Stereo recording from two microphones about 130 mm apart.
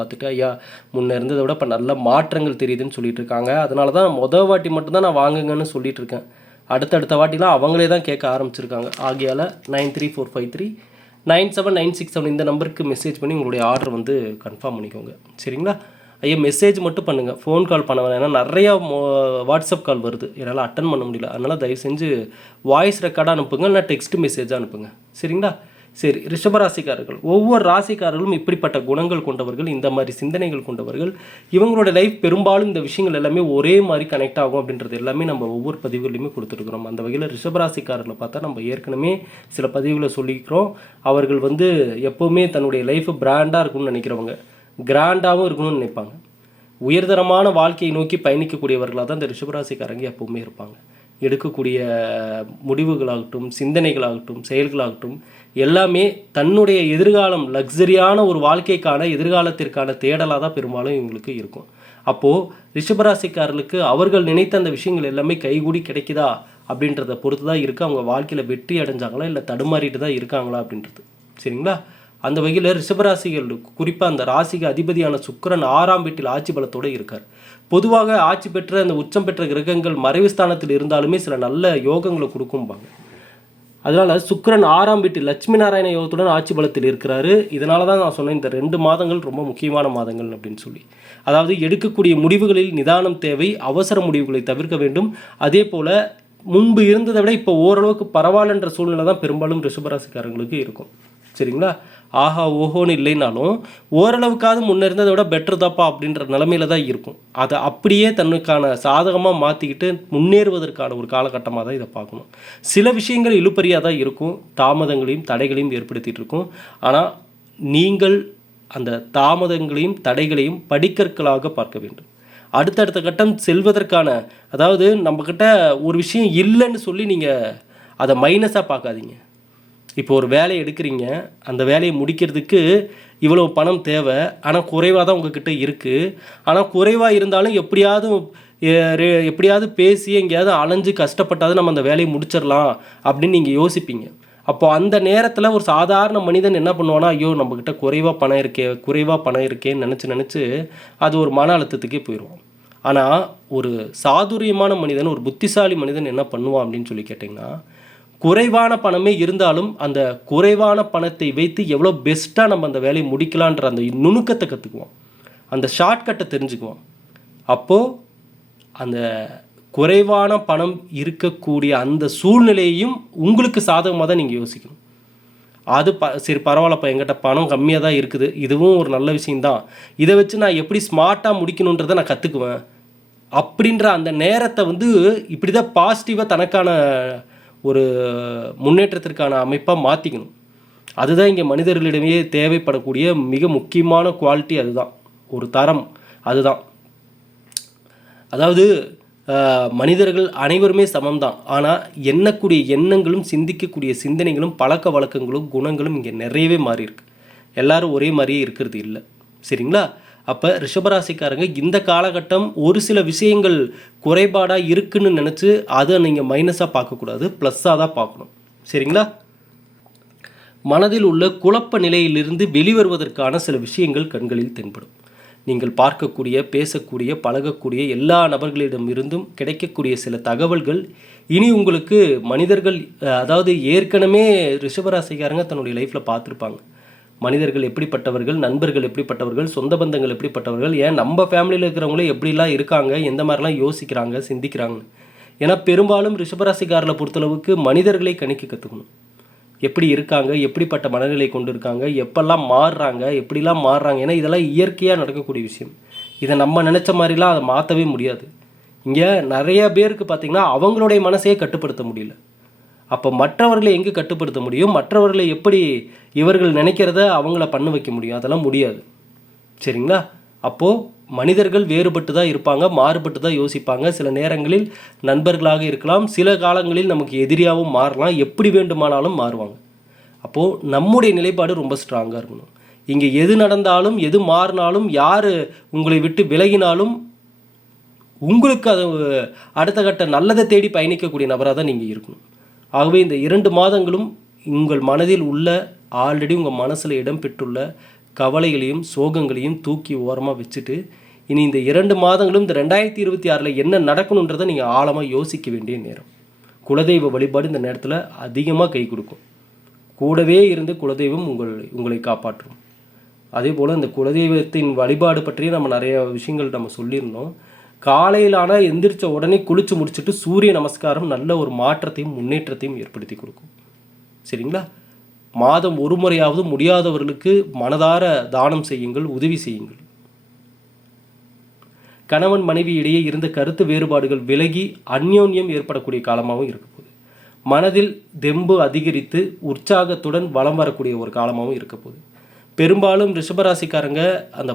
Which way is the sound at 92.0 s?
5° right (ahead or behind).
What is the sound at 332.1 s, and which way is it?
A man's voice, 10° left (ahead or behind).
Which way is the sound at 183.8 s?
Centre (ahead or behind).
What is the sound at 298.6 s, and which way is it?
Speech, centre (ahead or behind).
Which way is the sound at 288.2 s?
5° left (ahead or behind).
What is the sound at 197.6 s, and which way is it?
Clicking, centre (ahead or behind).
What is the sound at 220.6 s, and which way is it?
Speech, centre (ahead or behind).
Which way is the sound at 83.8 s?
15° left (ahead or behind).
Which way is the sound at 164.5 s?
20° left (ahead or behind).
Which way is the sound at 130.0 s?
5° right (ahead or behind).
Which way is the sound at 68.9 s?
10° left (ahead or behind).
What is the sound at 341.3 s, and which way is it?
A man's voice, centre (ahead or behind).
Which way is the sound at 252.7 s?
10° left (ahead or behind).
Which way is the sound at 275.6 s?
5° left (ahead or behind).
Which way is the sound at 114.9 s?
10° left (ahead or behind).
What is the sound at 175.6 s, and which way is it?
Speech, 5° left (ahead or behind).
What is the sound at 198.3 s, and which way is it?
A man's voice, centre (ahead or behind).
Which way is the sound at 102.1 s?
Centre (ahead or behind).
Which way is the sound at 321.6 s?
10° left (ahead or behind).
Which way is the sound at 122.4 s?
Centre (ahead or behind).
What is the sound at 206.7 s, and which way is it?
Speech, 5° left (ahead or behind).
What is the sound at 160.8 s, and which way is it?
Speech, 5° left (ahead or behind).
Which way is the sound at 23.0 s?
5° left (ahead or behind).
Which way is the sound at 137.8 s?
Centre (ahead or behind).